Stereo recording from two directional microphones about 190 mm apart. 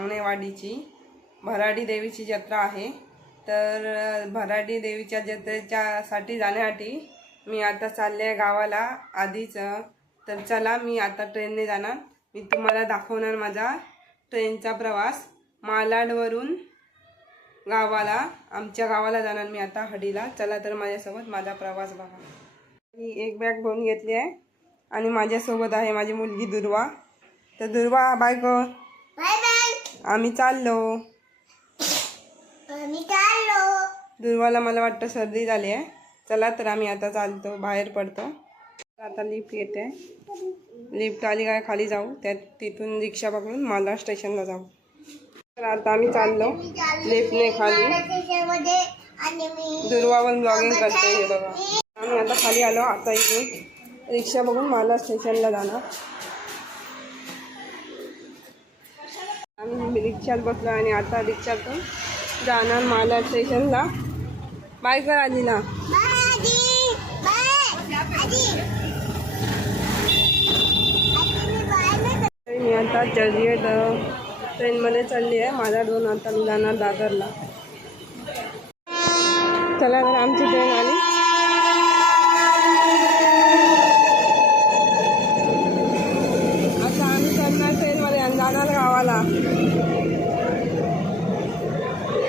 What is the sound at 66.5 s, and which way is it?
Child singing, 60° right (ahead or behind).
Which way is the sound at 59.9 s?
5° left (ahead or behind).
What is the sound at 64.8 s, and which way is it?
A woman's voice, 10° right (ahead or behind).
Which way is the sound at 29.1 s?
Centre (ahead or behind).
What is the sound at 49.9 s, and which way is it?
A man's voice, 5° left (ahead or behind).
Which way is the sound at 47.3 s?
5° left (ahead or behind).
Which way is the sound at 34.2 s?
10° left (ahead or behind).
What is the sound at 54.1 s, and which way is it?
A woman's voice, 20° right (ahead or behind).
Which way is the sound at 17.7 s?
Centre (ahead or behind).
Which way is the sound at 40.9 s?
Centre (ahead or behind).